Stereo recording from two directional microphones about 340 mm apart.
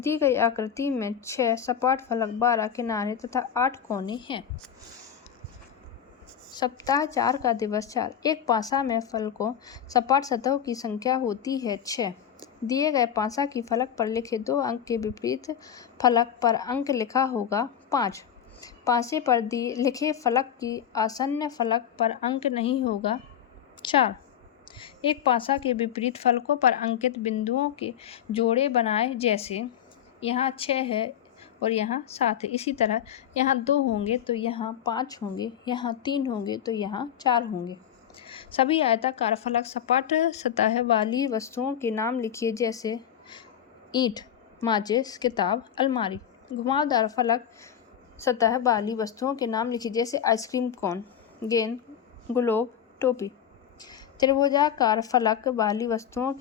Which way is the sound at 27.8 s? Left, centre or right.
Centre.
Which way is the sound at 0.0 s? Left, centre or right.
Centre.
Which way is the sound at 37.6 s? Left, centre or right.
Centre.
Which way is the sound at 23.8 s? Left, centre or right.
Centre.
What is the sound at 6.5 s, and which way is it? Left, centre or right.
A woman's voice, centre.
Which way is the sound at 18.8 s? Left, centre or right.
Centre.